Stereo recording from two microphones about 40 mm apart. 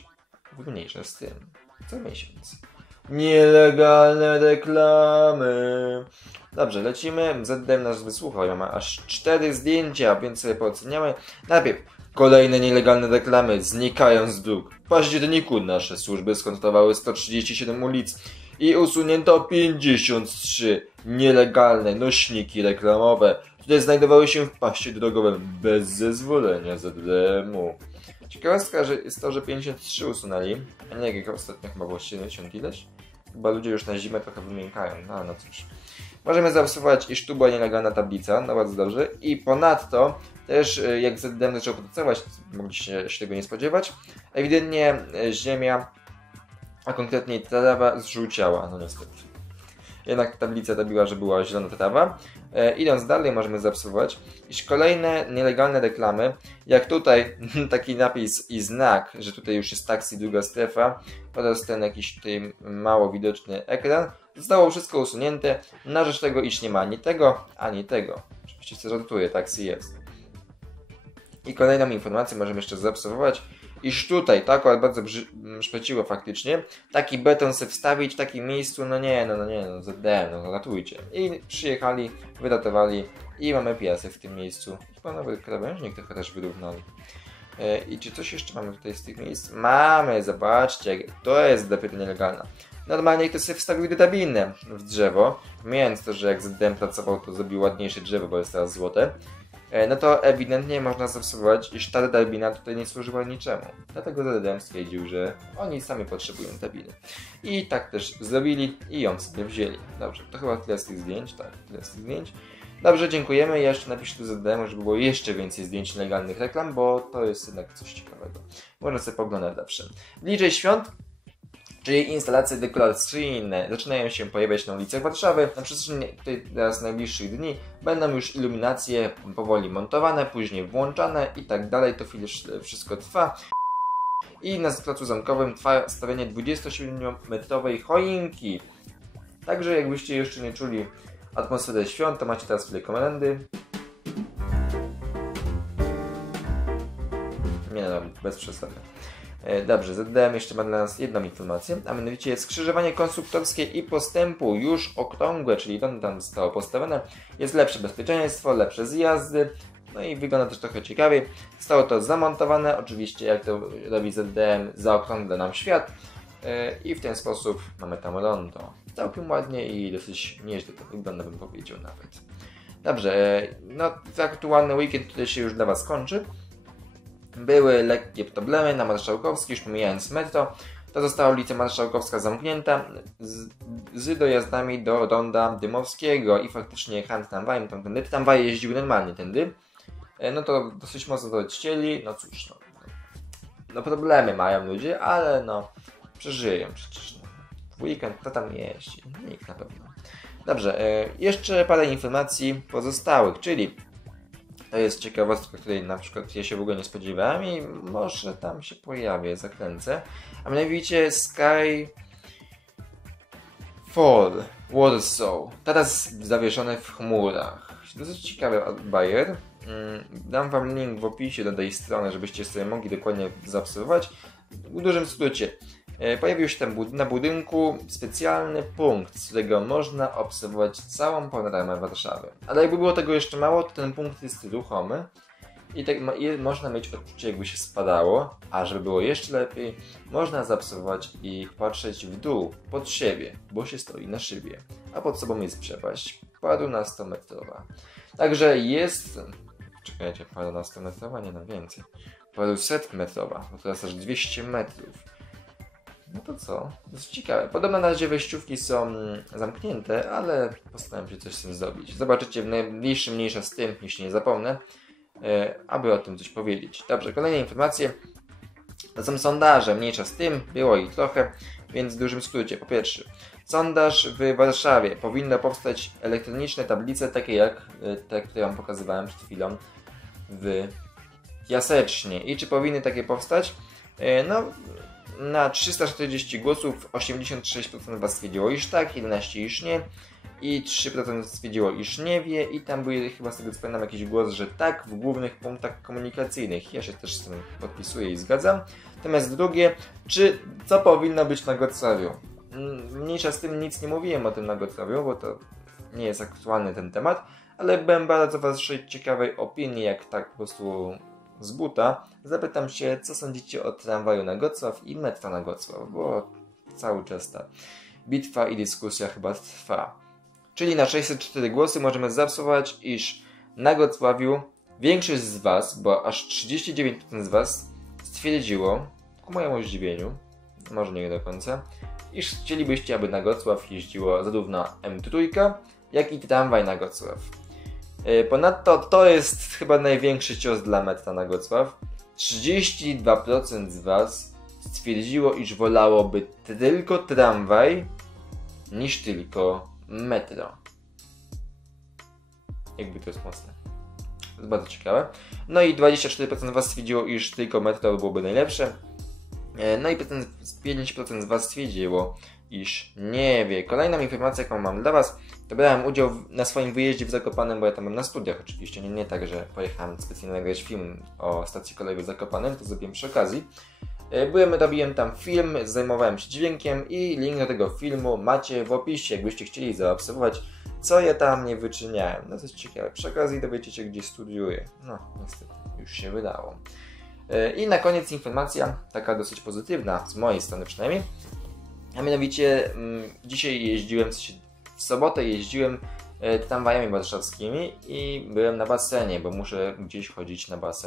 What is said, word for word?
Mniejsza z tym. Co miesiąc. Nielegalne reklamy. Dobrze, lecimy. Z D M nas wysłuchał. Ja mam aż cztery zdjęcia, więc sobie pooceniamy. Najpierw kolejne nielegalne reklamy znikają z dróg. W październiku nasze służby skontrolowały sto trzydzieści siedem ulic i usunięto pięćdziesiąt trzy nielegalne nośniki reklamowe, które znajdowały się w paście drogowym bez zezwolenia Z D M-u. Ciekawostka że jest to, że pięćdziesiąt trzy usunęli, a nie jak ostatnio chyba było siedemdziesiąt ileś. Chyba ludzie już na zimę trochę wymiękają, no, no cóż. Możemy zaobserwować, iż tu była nielegalna tablica, no bardzo dobrze. I ponadto też jak Z D M zaczął pracować, mogliście się tego nie spodziewać, ewidentnie ziemia, a konkretniej trawa zżółciała, no niestety. Jednak tablica tabiła, że była zielona trawa. E, idąc dalej możemy zaobserwować, iż kolejne nielegalne reklamy, jak tutaj taki napis i znak, że tutaj już jest taksi, druga strefa, oraz ten jakiś tutaj mało widoczny ekran, zostało wszystko usunięte na rzecz tego, iż nie ma ani tego, ani tego. Oczywiście co żartuję, taksi jest. I kolejną informację możemy jeszcze zaobserwować, iż tutaj, to akurat bardzo szpeciło faktycznie, taki beton sobie wstawić w takim miejscu, no nie, no, no nie, no Z D M, no ratujcie. I przyjechali, wyratowali i mamy piasek w tym miejscu. Chyba nawet krawężnik trochę też wyrównali. E, I czy coś jeszcze mamy tutaj z tych miejsc? Mamy, zobaczcie, to jest dopiero nielegalna. Normalnie ktoś sobie wstawił drabinę w drzewo, mając to, że jak Z D M pracował, to zrobił ładniejsze drzewo, bo jest teraz złote. No to ewidentnie można zaobserwować, iż ta drabina tutaj nie służyła niczemu. Dlatego Z D M stwierdził, że oni sami potrzebują drabiny. I tak też zrobili i ją sobie wzięli. Dobrze, to chyba tyle z tych zdjęć. Tak, tyle z tych zdjęć. Dobrze, dziękujemy. Ja jeszcze napiszę do Z D M, żeby było jeszcze więcej zdjęć nielegalnych reklam, bo to jest jednak coś ciekawego. Można sobie poglądać zawsze. Bliżej świąt, czyli instalacje dekoracyjne, zaczynają się pojawiać na ulicach Warszawy. Na przestrzeni tutaj teraz najbliższych dni będą już iluminacje powoli montowane, później włączane i tak dalej. To chwilę wszystko trwa. I na placu Zamkowym trwa stawianie dwudziestosiedmiometrowej choinki. Także jakbyście jeszcze nie czuli atmosfery świąt, to macie teraz chwilę komendy. Nie no, bez przesady. Dobrze, Z D M jeszcze ma dla nas jedną informację, a mianowicie skrzyżowanie konstruktorskie i postępu już okrągłe, czyli to tam zostało postawione. Jest lepsze bezpieczeństwo, lepsze zjazdy, no i wygląda też trochę ciekawiej. Zostało to zamontowane, oczywiście jak to robi Z D M, zaokrągla nam świat i w ten sposób mamy tam rondo. Całkiem ładnie i dosyć nieźle to wygląda, bym powiedział nawet. Dobrze, no aktualny weekend tutaj się już dla Was kończy. Były lekkie problemy na Marszałkowskiej, już pomijając metro. To została ulica Marszałkowska zamknięta z, z dojazdami do ronda Dymowskiego i faktycznie jechałem tramwajem tamtędy. Tramwaje jeździły normalnie tędy. No to dosyć mocno to odcięli. No cóż, no, no problemy mają ludzie, ale no przeżyją przecież. No. W weekend to tam jeździ, nikt na pewno. Dobrze, jeszcze parę informacji pozostałych, czyli to jest ciekawostka, której na przykład ja się w ogóle nie spodziewałem i może tam się pojawię, zakręcę. A mianowicie Sky Fall, Warsaw, teraz zawieszone w chmurach. Dosyć ciekawy bajer. Dam wam link w opisie do tej strony, żebyście sobie mogli dokładnie zaobserwować. W dużym skrócie, pojawił się tam na budynku specjalny punkt, z którego można obserwować całą panoramę Warszawy. Ale jakby było tego jeszcze mało, to ten punkt jest ruchomy i, tak, i można mieć odczucie, jakby się spadało, a żeby było jeszcze lepiej, można zaobserwować i patrzeć w dół, pod siebie, bo się stoi na szybie, a pod sobą jest przepaść parunastometrowa. Także jest... Czekajcie, parunastometrowa? Nie, no więcej. Parusetmetrowa, bo teraz aż dwieście metrów. No to co? Dosyć ciekawe. Podobno na razie wejściówki są zamknięte, ale postaram się coś z tym zrobić. Zobaczycie w najbliższym mniejsza z tym, jeśli nie zapomnę, e, aby o tym coś powiedzieć. Dobrze, kolejne informacje. To są sondaże, mniejsza z tym, było ich trochę, więc w dużym skrócie. Po pierwsze, sondaż w Warszawie. Powinno powstać elektroniczne tablice, takie jak te, które wam pokazywałem przed chwilą w Piasecznie. I czy powinny takie powstać? E, no... Na trzysta czterdzieści głosów osiemdziesiąt sześć procent was stwierdziło, iż tak, jedenaście procent iż nie i trzy procent stwierdziło, iż nie wie i tam był chyba z tego co pamiętam jakiś głos, że tak w głównych punktach komunikacyjnych. Ja się też z tym podpisuję i zgadzam. Natomiast drugie, czy co powinno być na Gocławiu? Mniejsza z tym, nic nie mówiłem o tym na Gocławiu, bo to nie jest aktualny ten temat, ale byłem bardzo waszej ciekawej opinii, jak tak po prostu z buta, zapytam się, co sądzicie o tramwaju na Gocław i metra na Gocław, bo cały czas ta bitwa i dyskusja chyba trwa. Czyli na sześćset cztery głosy możemy zaobserwować, iż na Gocławiu większość z was, bo aż trzydzieści dziewięć procent z was stwierdziło, ku mojemu zdziwieniu, może nie do końca, iż chcielibyście, aby na Gocław jeździło zarówno M trzy, jak i tramwaj na Gocław. Ponadto to jest chyba największy cios dla metra na Gocław. trzydzieści dwa procent z was stwierdziło, iż wolałoby tylko tramwaj niż tylko metro. Jakby to jest mocne. To jest bardzo ciekawe. No i dwadzieścia cztery procent z was stwierdziło, iż tylko metro byłoby najlepsze. No i pięć procent z was stwierdziło, iż nie wie. Kolejna informacja, jaką mam dla was, to brałem udział w, na swoim wyjeździe w Zakopanem, bo ja tam byłem na studiach oczywiście, nie, nie tak, że pojechałem specjalnie nagrać film o stacji kolejowej w Zakopanem, to zrobiłem przy okazji. Byłem, robiłem tam film, zajmowałem się dźwiękiem i link do tego filmu macie w opisie, jakbyście chcieli zaobserwować, co ja tam nie wyczyniałem. No to jest ciekawe, przy okazji dowiecie się, gdzie studiuję. No niestety, już się wydało. I na koniec informacja, taka dosyć pozytywna, z mojej strony przynajmniej. A mianowicie mm, dzisiaj jeździłem, w sobotę jeździłem e, tramwajami warszawskimi i byłem na basenie, bo muszę gdzieś chodzić na basen.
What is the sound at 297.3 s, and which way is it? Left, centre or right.
Speech, centre.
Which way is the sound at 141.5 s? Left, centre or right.
Centre.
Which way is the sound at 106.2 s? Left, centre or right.
Centre.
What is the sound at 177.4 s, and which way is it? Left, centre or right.
Speech, centre.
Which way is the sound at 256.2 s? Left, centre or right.
Centre.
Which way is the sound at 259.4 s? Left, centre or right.
Centre.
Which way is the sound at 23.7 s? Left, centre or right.
Centre.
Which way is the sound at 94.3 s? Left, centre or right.
Centre.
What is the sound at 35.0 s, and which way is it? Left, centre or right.
Speech, right.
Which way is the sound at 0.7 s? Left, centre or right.
Centre.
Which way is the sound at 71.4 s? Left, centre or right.
Centre.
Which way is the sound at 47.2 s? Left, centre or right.
Centre.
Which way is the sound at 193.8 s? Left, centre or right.
Centre.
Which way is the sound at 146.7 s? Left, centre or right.
Centre.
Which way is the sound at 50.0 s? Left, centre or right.
Centre.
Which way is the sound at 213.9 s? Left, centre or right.
Centre.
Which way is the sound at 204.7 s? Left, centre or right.
Centre.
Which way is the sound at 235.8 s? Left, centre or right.
Centre.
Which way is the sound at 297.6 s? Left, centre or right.
Centre.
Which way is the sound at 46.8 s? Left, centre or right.
Centre.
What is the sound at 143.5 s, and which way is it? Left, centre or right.
Drum, centre.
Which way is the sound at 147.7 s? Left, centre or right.
Centre.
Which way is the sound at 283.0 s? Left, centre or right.
Centre.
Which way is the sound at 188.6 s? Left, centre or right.
Centre.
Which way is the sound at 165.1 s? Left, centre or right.
Centre.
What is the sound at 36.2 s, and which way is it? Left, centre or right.
Speech, centre.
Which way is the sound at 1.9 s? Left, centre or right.
Centre.